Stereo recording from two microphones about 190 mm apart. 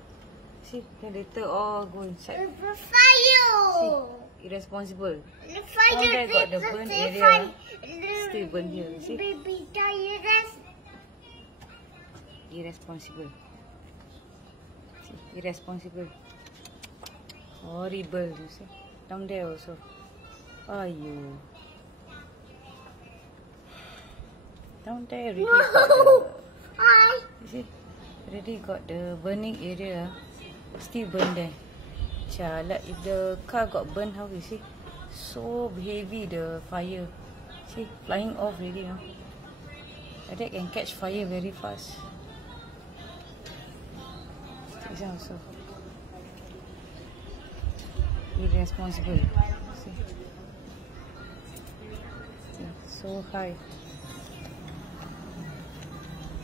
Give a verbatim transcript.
See, the later all go inside. The fire. See, irresponsible. The fire. All there got the burn area. Still burn here. See. Baby tires. Irresponsible. See, irresponsible. Horrible, you see. Down there also. Ayo. Down there already got the, you see, already got the burning area. Still burn there. Like if the car got burned, how you see? So heavy the fire. See, flying off already. Huh? Like that can catch fire very fast. This one also. Irresponsible. See. See, so high.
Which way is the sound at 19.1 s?
Centre (ahead or behind).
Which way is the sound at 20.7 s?
Centre (ahead or behind).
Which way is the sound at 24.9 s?
Centre (ahead or behind).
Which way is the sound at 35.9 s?
5° right (ahead or behind).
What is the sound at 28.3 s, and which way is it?
A woman's voice, centre (ahead or behind).